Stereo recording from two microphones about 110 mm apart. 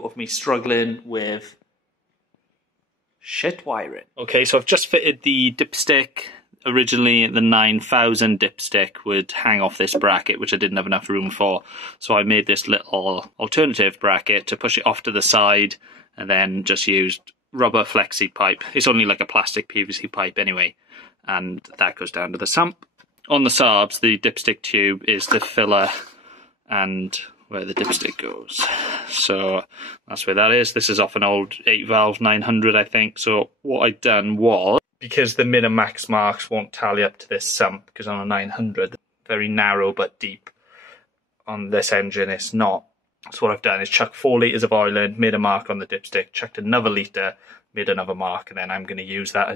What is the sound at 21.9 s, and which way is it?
Speech, 25° right (ahead or behind).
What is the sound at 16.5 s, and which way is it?
Speech, 50° right (ahead or behind).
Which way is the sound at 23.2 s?
65° right (ahead or behind).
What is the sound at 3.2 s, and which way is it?
Speech, 5° right (ahead or behind).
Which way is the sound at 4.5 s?
90° right.